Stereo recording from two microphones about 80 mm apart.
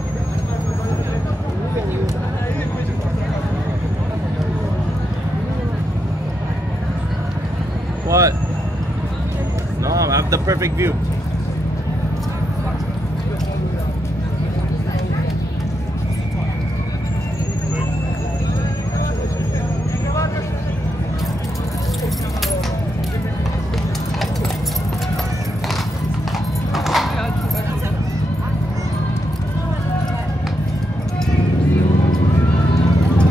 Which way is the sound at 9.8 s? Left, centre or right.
Right.